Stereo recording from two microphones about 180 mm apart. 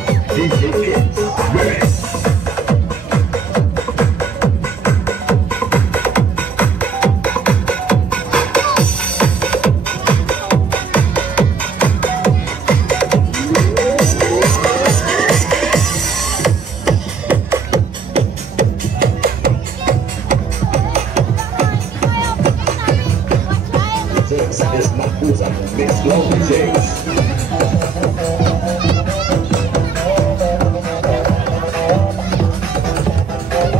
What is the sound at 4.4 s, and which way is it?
Music, 10° left (ahead or behind).